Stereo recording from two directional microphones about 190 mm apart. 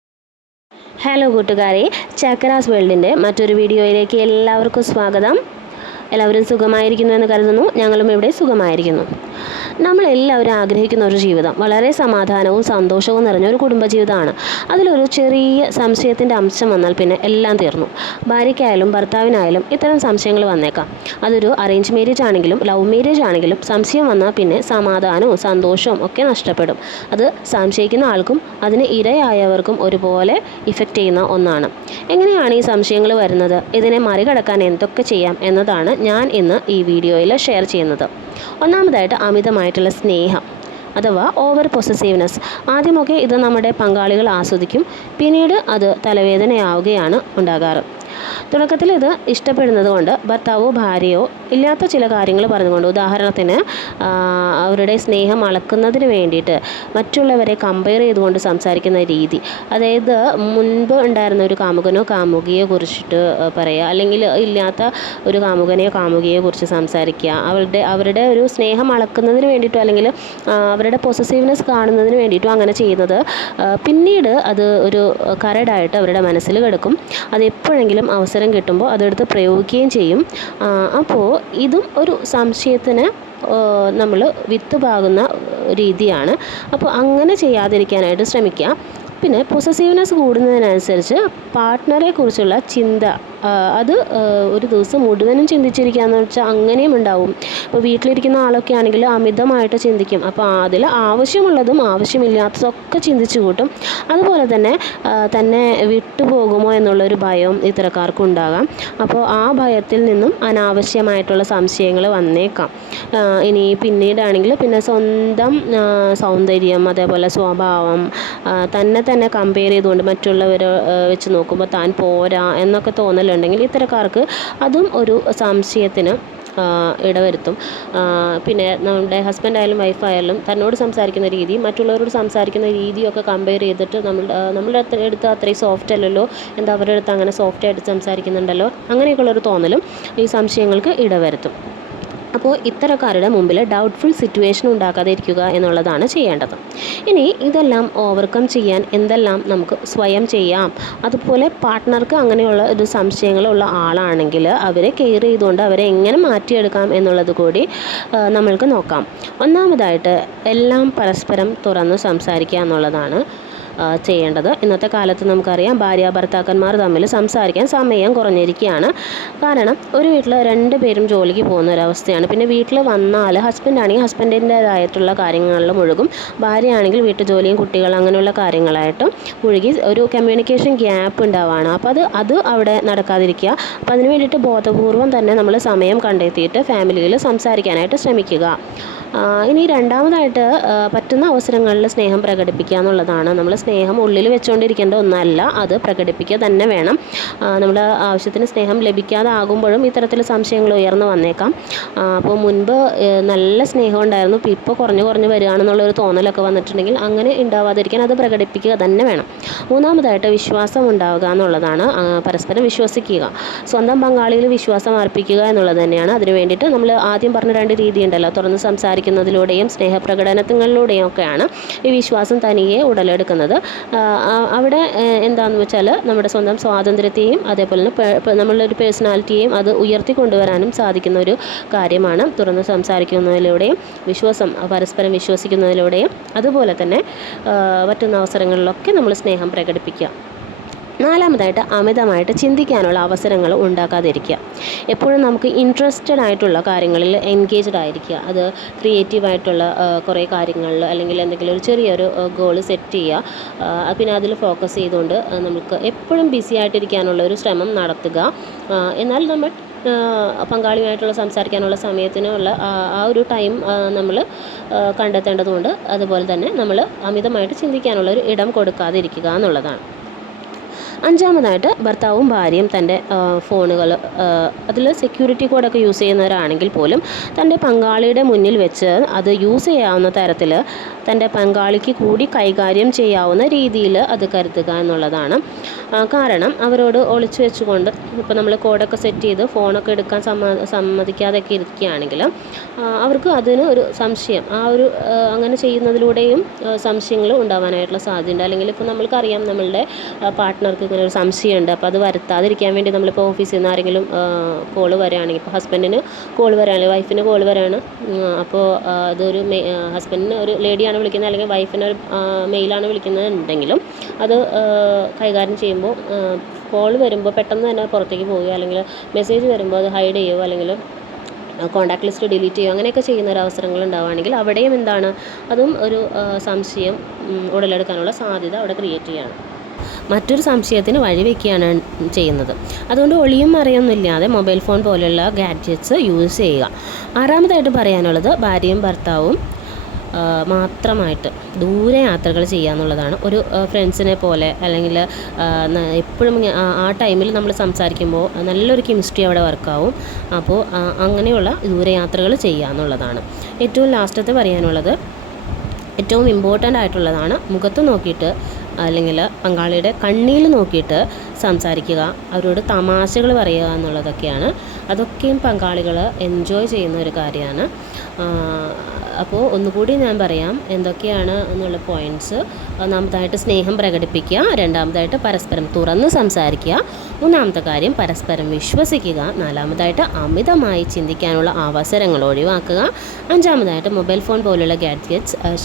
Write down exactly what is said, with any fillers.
Hello കൂട്ടുകാരെ, chakras വേൾഡിൻ്റെ മറ്റൊരു വീഡിയോയിലേക്ക് എല്ലാവർക്കും സ്വാഗതം. എല്ലാവരും സുഖമായിരിക്കുന്നു എന്ന് കരുതുന്നു. ഞങ്ങളും ഇവിടെ സുഖമായിരിക്കുന്നു. നമ്മളെല്ലാവരും ആഗ്രഹിക്കുന്ന ഒരു ജീവിതം വളരെ സമാധാനവും സന്തോഷവും നിറഞ്ഞ ഒരു കുടുംബജീവിതമാണ്. അതിലൊരു ചെറിയ സംശയത്തിൻ്റെ അംശം വന്നാൽ പിന്നെ എല്ലാം തീർന്നു. ഭാര്യയ്ക്കായാലും ഭർത്താവിനായാലും ഇത്തരം സംശയങ്ങൾ വന്നേക്കാം. അതൊരു അറേഞ്ച് മാരേജ് ആണെങ്കിലും ലവ് മാരേജ് ആണെങ്കിലും സംശയം വന്നാൽ പിന്നെ സമാധാനവും സന്തോഷവും ഒക്കെ നഷ്ടപ്പെടും. അത് സംശയിക്കുന്ന ആൾക്കും അതിന് ഇരയായവർക്കും ഒരുപോലെ ഇഫക്റ്റ് ചെയ്യുന്ന ഒന്നാണ്. എങ്ങനെയാണ് ഈ സംശയങ്ങൾ വരുന്നത്, ഇതിനെ മറികടക്കാൻ എന്തൊക്കെ ചെയ്യാം എന്നതാണ് ഞാൻ ഇന്ന് ഈ വീഡിയോയിൽ ഷെയർ ചെയ്യുന്നത്. ഒന്നാമതായിട്ട് അമിതമായിട്ടുള്ള സ്നേഹം അഥവാ ഓവർ പൊസസീവ്നെസ്. ആദ്യമൊക്കെ ഇത് നമ്മുടെ പങ്കാളികൾ ആസ്വദിക്കും, പിന്നീട് അത് തലവേദനയാവുകയാണ് ഉണ്ടാകാറ്. തുടക്കത്തിൽ ഇത് ഇഷ്ടപ്പെടുന്നത് കൊണ്ട് ഭർത്താവോ ഭാര്യയോ ഇല്ലാത്ത ചില കാര്യങ്ങൾ പറഞ്ഞുകൊണ്ട്, ഉദാഹരണത്തിന് അവരുടെ സ്നേഹം അളക്കുന്നതിന് വേണ്ടിയിട്ട് മറ്റുള്ളവരെ കമ്പയർ ചെയ്തുകൊണ്ട് സംസാരിക്കുന്ന രീതി, അതായത് മുൻപ് ഉണ്ടായിരുന്ന ഒരു കാമുകനോ കാമുകിയെ കുറിച്ചിട്ട് പറയുക, അല്ലെങ്കിൽ ഇല്ലാത്ത ഒരു കാമുകനെയോ കാമുകിയെ കുറിച്ച് സംസാരിക്കുക, അവരുടെ അവരുടെ ഒരു സ്നേഹം അളക്കുന്നതിന് വേണ്ടിയിട്ടോ അല്ലെങ്കിൽ അവരുടെ പൊസസീവ്നെസ് കാണുന്നതിന് വേണ്ടിയിട്ടോ അങ്ങനെ ചെയ്യുന്നത് പിന്നീട് അത് ഒരു കരടായിട്ട് അവരുടെ മനസ്സിൽ കിടക്കും. അത് എപ്പോഴെങ്കിലും അവസരം കിട്ടുമ്പോൾ അതെടുത്ത് പ്രയോഗിക്കുകയും ചെയ്യും. അപ്പോൾ ഇതും ഒരു സംശയത്തിന് നമ്മൾ വിത്തുപാകുന്ന രീതിയാണ്. അപ്പോൾ അങ്ങനെ ചെയ്യാതിരിക്കാനായിട്ട് ശ്രമിക്കുക. പിന്നെ പൊസസീവ്നെസ് കൂടുന്നതിനനുസരിച്ച് പാർട്ട്ണറെ കുറിച്ചുള്ള ചിന്ത അത് ഒരു ദിവസം മുഴുവനും ചിന്തിച്ചിരിക്കുക എന്ന് വെച്ചാൽ അങ്ങനെയും ഉണ്ടാവും. ഇപ്പോൾ വീട്ടിലിരിക്കുന്ന ആളൊക്കെ ആണെങ്കിൽ അമിതമായിട്ട് ചിന്തിക്കും. അപ്പോൾ അതിൽ ആവശ്യമുള്ളതും ആവശ്യമില്ലാത്തതൊക്കെ ചിന്തിച്ചു കൂട്ടും. അതുപോലെ തന്നെ തന്നെ വിട്ടുപോകുമോ എന്നുള്ളൊരു ഭയം ഇത്തരക്കാർക്കും ഉണ്ടാകാം. അപ്പോൾ ആ ഭയത്തിൽ നിന്നും അനാവശ്യമായിട്ടുള്ള സംശയങ്ങൾ വന്നേക്കാം. ഇനി പിന്നീടാണെങ്കിൽ പിന്നെ സ്വന്തം സൗന്ദര്യം, അതേപോലെ സ്വഭാവം, തന്നെ തന്നെ കമ്പയർ ചെയ്തുകൊണ്ട് മറ്റുള്ളവരെ വെച്ച് നോക്കുമ്പോൾ താൻ പോരാ എന്നൊക്കെ തോന്നലുണ്ടെങ്കിൽ ഇത്തരക്കാർക്ക് അതും ഒരു സംശയത്തിന് ഇടവരുത്തും. പിന്നെ നമ്മുടെ ഹസ്ബൻഡ് ആയാലും വൈഫായാലും തന്നോട് സംസാരിക്കുന്ന രീതി മറ്റുള്ളവരോട് സംസാരിക്കുന്ന രീതിയൊക്കെ കമ്പയർ ചെയ്തിട്ട് നമ്മൾ നമ്മളുടെ അടുത്ത് അത്രയും സോഫ്റ്റ് അല്ലല്ലോ, എന്താ അവരുടെ അടുത്ത് അങ്ങനെ സോഫ്റ്റായിട്ട് സംസാരിക്കുന്നുണ്ടല്ലോ, അങ്ങനെയൊക്കെയുള്ളൊരു തോന്നലും ഈ സംശയങ്ങൾക്ക് ഇടവരുത്തും. അപ്പോൾ ഇത്തരക്കാരുടെ മുമ്പിൽ ഡൗട്ട്ഫുൾ സിറ്റുവേഷൻ ഉണ്ടാക്കാതെ ഇരിക്കുക എന്നുള്ളതാണ് ചെയ്യേണ്ടത്. ഇനി ഇതെല്ലാം ഓവർകം ചെയ്യാൻ എന്തെല്ലാം നമുക്ക് സ്വയം ചെയ്യാം. അതുപോലെ പാർട്ട്ണർക്ക് അങ്ങനെയുള്ള ഒരു സംശയങ്ങളുള്ള ആളാണെങ്കിൽ അവരെ കെയർ ചെയ്തുകൊണ്ട് അവരെ എങ്ങനെ മാറ്റിയെടുക്കാം എന്നുള്ളത് കൂടി നമ്മൾക്ക് നോക്കാം. ഒന്നാമതായിട്ട് എല്ലാം പരസ്പരം തുറന്ന് സംസാരിക്കുക എന്നുള്ളതാണ് ചെയ്യേണ്ടത്. ഇന്നത്തെ കാലത്ത് നമുക്കറിയാം ഭാര്യ ഭർത്താക്കന്മാർ തമ്മിൽ സംസാരിക്കാൻ സമയം കുറഞ്ഞിരിക്കുകയാണ്. കാരണം ഒരു വീട്ടിൽ രണ്ട് പേരും ജോലിക്ക് പോകുന്ന ഒരവസ്ഥയാണ്. പിന്നെ വീട്ടിൽ വന്നാൽ ഹസ്ബൻഡ് ആണെങ്കിൽ ഹസ്ബൻഡിൻ്റേതായിട്ടുള്ള കാര്യങ്ങളിൽ മുഴുകും, ഭാര്യ ആണെങ്കിൽ വീട്ടു ജോലിയും കുട്ടികൾ അങ്ങനെയുള്ള കാര്യങ്ങളായിട്ട് മുഴുകി ഒരു കമ്മ്യൂണിക്കേഷൻ ഗ്യാപ്പ് ഉണ്ടാവുകയാണ്. അപ്പോൾ അത് അത് അവിടെ നടക്കാതിരിക്കുക. അപ്പോൾ അതിന് വേണ്ടിയിട്ട് ബോധപൂർവം തന്നെ നമ്മൾ സമയം കണ്ടെത്തിയിട്ട് ഫാമിലിയിൽ സംസാരിക്കാനായിട്ട് ശ്രമിക്കുക. ഇനി രണ്ടാമതായിട്ട് പറ്റുന്ന അവസരങ്ങളിൽ സ്നേഹം പ്രകടിപ്പിക്കുക എന്നുള്ളതാണ്. നമ്മൾ സ്നേഹം ഉള്ളിൽ വെച്ചുകൊണ്ടിരിക്കേണ്ട ഒന്നല്ല, അത് പ്രകടിപ്പിക്കുക തന്നെ വേണം. നമ്മുടെ ആവശ്യത്തിന് സ്നേഹം ലഭിക്കാതെ ആകുമ്പോഴും ഇത്തരത്തിൽ സംശയങ്ങൾ ഉയർന്നു വന്നേക്കാം. അപ്പോൾ മുൻപ് നല്ല സ്നേഹം ഉണ്ടായിരുന്നു, ഇപ്പോൾ കുറഞ്ഞു കുറഞ്ഞു വരികയാണെന്നുള്ളൊരു തോന്നലൊക്കെ വന്നിട്ടുണ്ടെങ്കിൽ അങ്ങനെ ഉണ്ടാവാതിരിക്കാൻ അത് പ്രകടിപ്പിക്കുക തന്നെ വേണം. മൂന്നാമതായിട്ട് വിശ്വാസം ഉണ്ടാവുക എന്നുള്ളതാണ്. പരസ്പരം വിശ്വസിക്കുക, സ്വന്തം പങ്കാളിയിൽ വിശ്വാസം അർപ്പിക്കുക എന്നുള്ളത് തന്നെയാണ്. അതിന് വേണ്ടിയിട്ട് നമ്മൾ ആദ്യം പറഞ്ഞ രണ്ട് രീതി ഉണ്ടല്ലോ, തുറന്ന് സംസാരിക്കുന്നതിലൂടെയും സ്നേഹപ്രകടനങ്ങളിലൂടെയും ഒക്കെയാണ് ഈ വിശ്വാസം തനിയെ ഉടലെടുക്കുന്നത്. അവിടെ എന്താണെന്ന് വെച്ചാൽ നമ്മുടെ സ്വന്തം സ്വാതന്ത്ര്യത്തെയും അതേപോലെ തന്നെ നമ്മളുടെ ഒരു പേഴ്സണാലിറ്റിയെയും അത് ഉയർത്തി കൊണ്ടുവരാനും സാധിക്കുന്ന ഒരു കാര്യമാണ്. തുറന്ന് സംസാരിക്കുന്നതിലൂടെയും വിശ്വാസം പരസ്പരം വിശ്വസിക്കുന്നതിലൂടെയും അതുപോലെ തന്നെ പറ്റുന്ന അവസരങ്ങളിലൊക്കെ നമ്മൾ സ്നേഹം പ്രകടിപ്പിക്കുക. നാലാമതായിട്ട് അമിതമായിട്ട് ചിന്തിക്കാനുള്ള അവസരങ്ങൾ ഉണ്ടാക്കാതിരിക്കുക. എപ്പോഴും നമുക്ക് ഇൻട്രസ്റ്റഡ് ആയിട്ടുള്ള കാര്യങ്ങളിൽ എൻഗേജ്ഡ് ആയിരിക്കുക. അത് ക്രിയേറ്റീവായിട്ടുള്ള കുറേ കാര്യങ്ങളിൽ അല്ലെങ്കിൽ എന്തെങ്കിലും ഒരു ചെറിയൊരു ഗോൾ സെറ്റ് ചെയ്യുക, പിന്നെ അതിൽ ഫോക്കസ് ചെയ്തുകൊണ്ട് നമുക്ക് എപ്പോഴും ബിസി ആയിട്ടിരിക്കാനുള്ള ഒരു ശ്രമം നടത്തുക. എന്നാൽ നമ്മൾ പങ്കാളിയുമായിട്ടുള്ള സംസാരിക്കാനുള്ള സമയത്തിനുള്ള ആ ഒരു ടൈം നമ്മൾ കണ്ടെത്തേണ്ടതുണ്ട്. അതുപോലെ തന്നെ നമ്മൾ അമിതമായിട്ട് ചിന്തിക്കാനുള്ള ഒരു ഇടം കൊടുക്കാതിരിക്കുക എന്നുള്ളതാണ്. അഞ്ചാമതായിട്ട് ഭർത്താവും ഭാര്യയും തൻ്റെ ഫോണുകൾ അതിൽ സെക്യൂരിറ്റി കോഡൊക്കെ യൂസ് ചെയ്യുന്നവരാണെങ്കിൽ പോലും തൻ്റെ പങ്കാളിയുടെ മുന്നിൽ വെച്ച് അത് യൂസ് ചെയ്യാവുന്ന തരത്തിൽ തൻ്റെ പങ്കാളിക്ക് കൂടി കൈകാര്യം ചെയ്യാവുന്ന രീതിയിൽ അത് കരുതുക എന്നുള്ളതാണ്. കാരണം അവരോട് ഒളിച്ചു വെച്ചുകൊണ്ട് ഇപ്പോൾ നമ്മൾ കോഡൊക്കെ സെറ്റ് ചെയ്ത് ഫോണൊക്കെ എടുക്കാൻ സമ്മ സമ്മതിക്കാതെയൊക്കെ ഇരിക്കുകയാണെങ്കിൽ അവർക്ക് അതിന് ഒരു സംശയം, ആ ഒരു അങ്ങനെ ചെയ്യുന്നതിലൂടെയും സംശയങ്ങൾ ഉണ്ടാവാനായിട്ടുള്ള സാധ്യതയുണ്ട്. അല്ലെങ്കിൽ ഇപ്പോൾ നമ്മൾക്കറിയാം നമ്മളുടെ പാർട്ട്ണർക്ക് ഇങ്ങനെ ഒരു സംശയമുണ്ട്, അപ്പോൾ അത് വരുത്താതിരിക്കാൻ വേണ്ടി നമ്മളിപ്പോൾ ഓഫീസിൽ നിന്ന് ആരെങ്കിലും കോൾ വരികയാണെങ്കിൽ, ഇപ്പോൾ ഹസ്ബൻഡിന് കോൾ വരികയാണെങ്കിൽ വൈഫിന് കോൾ വരികയാണ്, അപ്പോൾ അതൊരു മെ ഹസ്ബൻഡിന് ഒരു ലേഡിയാണ് വിളിക്കുന്നത് അല്ലെങ്കിൽ വൈഫിന് ഒരു മെയിലാണ് വിളിക്കുന്നതെന്നുണ്ടെങ്കിലും അത് കൈകാര്യം ചെയ്യുമ്പോൾ കോൾ വരുമ്പോൾ പെട്ടെന്ന് തന്നെ പുറത്തേക്ക് പോവുകയോ അല്ലെങ്കിൽ മെസ്സേജ് വരുമ്പോൾ അത് ഹൈഡ് ചെയ്യുകയോ അല്ലെങ്കിൽ കോൺടാക്ട് ലിസ്റ്റ് ഡിലീറ്റ് ചെയ്യുക അങ്ങനെയൊക്കെ ചെയ്യുന്ന ഒരു അവസരങ്ങൾ ഉണ്ടാവുകയാണെങ്കിൽ അവിടെയും എന്താണ് അതും ഒരു സംശയം ഉടലെടുക്കാനുള്ള സാധ്യത അവിടെ ക്രിയേറ്റ് ചെയ്യുകയാണ്, മറ്റൊരു സംശയത്തിന് വഴിവെക്കുകയാണ് ചെയ്യുന്നത്. അതുകൊണ്ട് ഒളിയും മറയൊന്നുമില്ലാതെ മൊബൈൽ ഫോൺ പോലെയുള്ള ഗാഡ്ജറ്റ്സ് യൂസ് ചെയ്യുക. ആറാമതായിട്ട് പറയാനുള്ളത് ഭാര്യയും ഭർത്താവും മാത്രമായിട്ട് ദൂരെ യാത്രകൾ ചെയ്യുക എന്നുള്ളതാണ്. ഒരു ഫ്രണ്ട്സിനെ പോലെ അല്ലെങ്കിൽ എപ്പോഴും ആ ടൈമിൽ നമ്മൾ സംസാരിക്കുമ്പോൾ നല്ലൊരു കെമിസ്ട്രി അവിടെ വർക്കാവും. അപ്പോൾ അങ്ങനെയുള്ള ദൂരെ യാത്രകൾ ചെയ്യുക എന്നുള്ളതാണ്. ഏറ്റവും ലാസ്റ്റത്തെ പറയാനുള്ളത് ഏറ്റവും ഇമ്പോർട്ടൻ്റ് ആയിട്ടുള്ളതാണ് മുഖത്ത് നോക്കിയിട്ട് അല്ലെങ്കിൽ പങ്കാളിയുടെ കണ്ണിൽ നോക്കിയിട്ട് സംസാരിക്കുക, അവരോട് തമാശകൾ പറയുക എന്നുള്ളതൊക്കെയാണ്. അതൊക്കെയും പങ്കാളികൾ എൻജോയ് ചെയ്യുന്ന ഒരു കാര്യമാണ്. അപ്പോൾ ഒന്നുകൂടി ഞാൻ പറയാം എന്തൊക്കെയാണ് എന്നുള്ള പോയിൻറ്റ്സ്. ഒന്നാമതായിട്ട് സ്നേഹം പ്രകടിപ്പിക്കുക, രണ്ടാമതായിട്ട് പരസ്പരം തുറന്ന് സംസാരിക്കുക, മൂന്നാമത്തെ കാര്യം പരസ്പരം വിശ്വസിക്കുക, നാലാമതായിട്ട് അമിതമായി ചിന്തിക്കാനുള്ള അവസരങ്ങൾ ഒഴിവാക്കുക, അഞ്ചാമതായിട്ട് മൊബൈൽ ഫോൺ പോലുള്ള ഗാഡ്ജറ്റ്സ്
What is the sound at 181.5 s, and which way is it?
A woman's voice, 45° right (ahead or behind).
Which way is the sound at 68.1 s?
45° right (ahead or behind).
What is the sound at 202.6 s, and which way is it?
A woman's voice, 45° right (ahead or behind).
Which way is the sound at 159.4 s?
50° right (ahead or behind).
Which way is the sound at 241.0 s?
55° right (ahead or behind).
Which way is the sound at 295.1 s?
45° right (ahead or behind).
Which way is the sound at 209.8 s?
50° right (ahead or behind).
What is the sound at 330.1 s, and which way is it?
A woman's voice, 50° right (ahead or behind).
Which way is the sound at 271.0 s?
45° right (ahead or behind).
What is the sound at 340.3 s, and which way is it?
Speech, 45° right (ahead or behind).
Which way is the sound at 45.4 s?
45° right (ahead or behind).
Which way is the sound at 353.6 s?
45° right (ahead or behind).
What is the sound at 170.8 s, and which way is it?
A woman's voice, 45° right (ahead or behind).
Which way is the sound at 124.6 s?
50° right (ahead or behind).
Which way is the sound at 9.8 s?
55° right (ahead or behind).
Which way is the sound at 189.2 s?
50° right (ahead or behind).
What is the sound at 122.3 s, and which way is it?
Speech, 55° right (ahead or behind).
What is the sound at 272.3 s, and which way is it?
Speech, 50° right (ahead or behind).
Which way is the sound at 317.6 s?
30° right (ahead or behind).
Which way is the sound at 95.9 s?
45° right (ahead or behind).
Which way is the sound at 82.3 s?
45° right (ahead or behind).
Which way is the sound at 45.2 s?
40° right (ahead or behind).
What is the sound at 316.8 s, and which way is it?
Speech, 30° right (ahead or behind).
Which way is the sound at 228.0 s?
50° right (ahead or behind).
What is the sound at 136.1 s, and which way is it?
Speech, 40° right (ahead or behind).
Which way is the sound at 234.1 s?
50° right (ahead or behind).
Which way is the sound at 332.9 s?
50° right (ahead or behind).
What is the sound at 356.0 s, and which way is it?
Speech, 45° right (ahead or behind).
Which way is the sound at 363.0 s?
50° right (ahead or behind).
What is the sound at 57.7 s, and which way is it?
Speech, 50° right (ahead or behind).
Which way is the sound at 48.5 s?
45° right (ahead or behind).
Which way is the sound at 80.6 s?
45° right (ahead or behind).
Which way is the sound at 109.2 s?
55° right (ahead or behind).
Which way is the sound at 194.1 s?
45° right (ahead or behind).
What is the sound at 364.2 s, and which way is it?
A woman's voice, 35° right (ahead or behind).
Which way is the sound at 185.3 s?
50° right (ahead or behind).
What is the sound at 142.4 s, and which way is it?
Speech, 45° right (ahead or behind).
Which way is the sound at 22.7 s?
50° right (ahead or behind).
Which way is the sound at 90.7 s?
50° right (ahead or behind).